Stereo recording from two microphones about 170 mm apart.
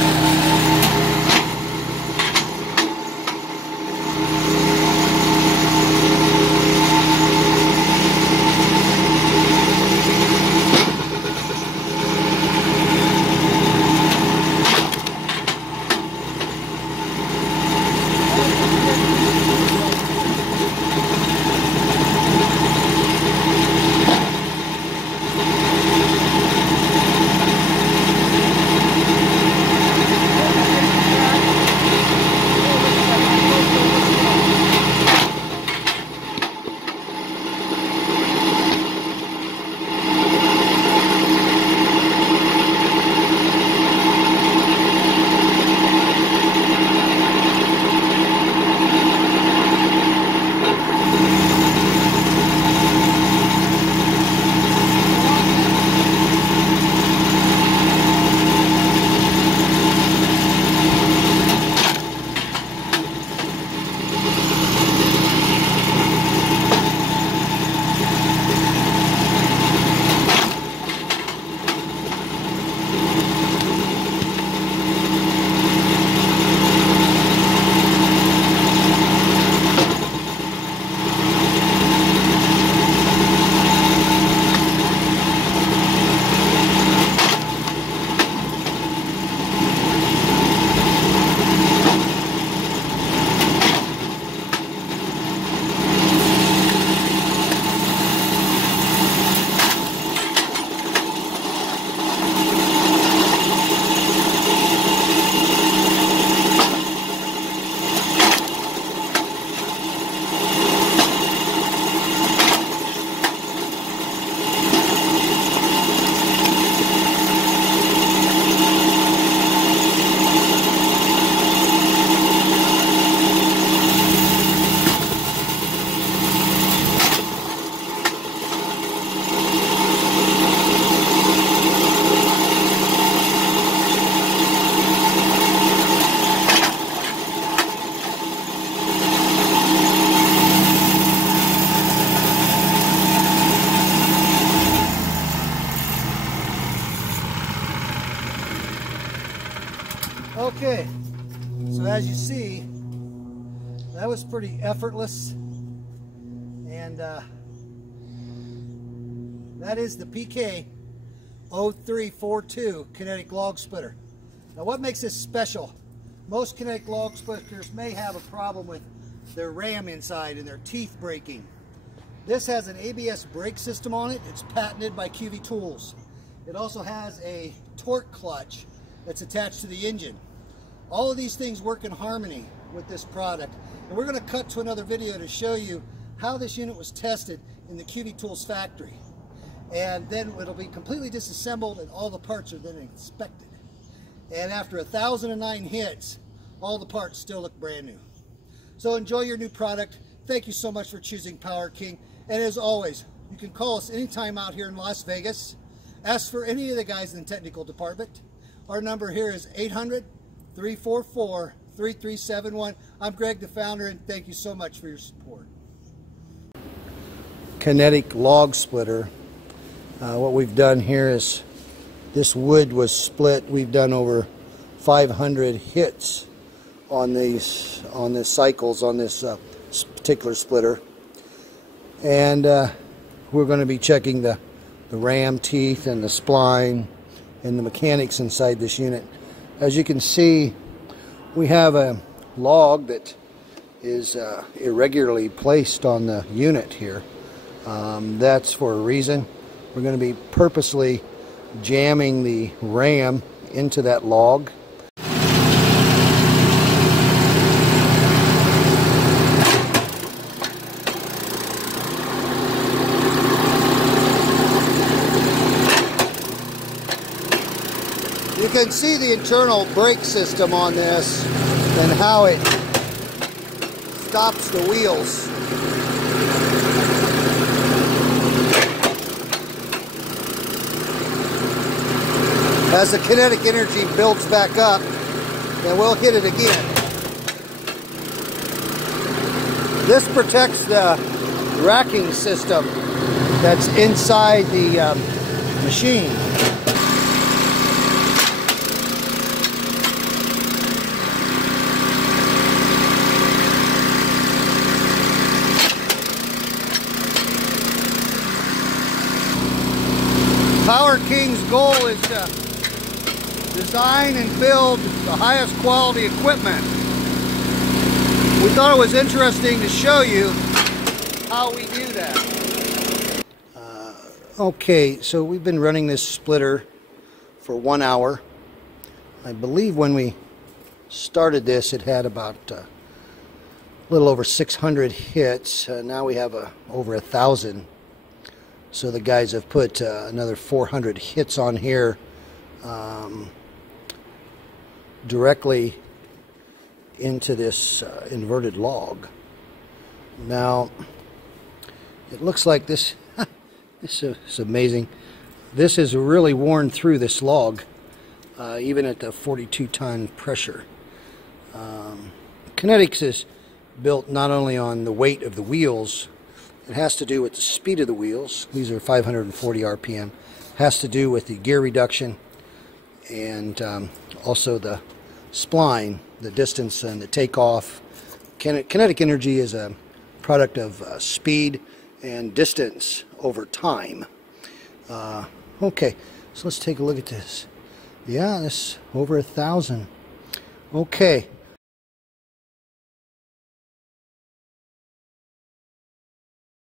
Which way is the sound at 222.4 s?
20° right (ahead or behind).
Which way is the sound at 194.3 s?
25° right (ahead or behind).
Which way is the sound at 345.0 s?
10° left (ahead or behind).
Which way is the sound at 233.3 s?
10° right (ahead or behind).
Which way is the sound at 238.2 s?
40° right (ahead or behind).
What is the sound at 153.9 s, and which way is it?
Speech, 15° right (ahead or behind).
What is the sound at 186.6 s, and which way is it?
A man's voice, 30° right (ahead or behind).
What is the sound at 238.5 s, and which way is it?
Speech, 15° right (ahead or behind).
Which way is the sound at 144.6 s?
15° right (ahead or behind).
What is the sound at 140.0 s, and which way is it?
Light engine, 15° right (ahead or behind).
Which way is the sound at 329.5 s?
Centre (ahead or behind).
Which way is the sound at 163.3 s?
20° right (ahead or behind).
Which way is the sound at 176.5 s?
20° right (ahead or behind).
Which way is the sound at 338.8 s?
5° left (ahead or behind).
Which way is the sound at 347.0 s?
10° left (ahead or behind).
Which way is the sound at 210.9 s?
30° right (ahead or behind).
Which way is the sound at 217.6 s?
15° right (ahead or behind).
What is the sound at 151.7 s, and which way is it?
Music, 20° right (ahead or behind).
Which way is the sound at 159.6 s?
15° right (ahead or behind).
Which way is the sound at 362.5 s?
5° left (ahead or behind).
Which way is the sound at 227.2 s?
20° right (ahead or behind).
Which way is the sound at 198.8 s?
20° right (ahead or behind).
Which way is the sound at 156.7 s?
15° right (ahead or behind).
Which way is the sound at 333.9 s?
5° left (ahead or behind).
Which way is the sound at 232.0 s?
15° right (ahead or behind).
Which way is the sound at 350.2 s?
10° left (ahead or behind).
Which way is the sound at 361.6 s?
5° right (ahead or behind).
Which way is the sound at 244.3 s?
10° right (ahead or behind).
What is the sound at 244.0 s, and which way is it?
Speech, 30° right (ahead or behind).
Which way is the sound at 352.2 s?
10° left (ahead or behind).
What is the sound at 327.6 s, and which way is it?
Speech, 5° left (ahead or behind).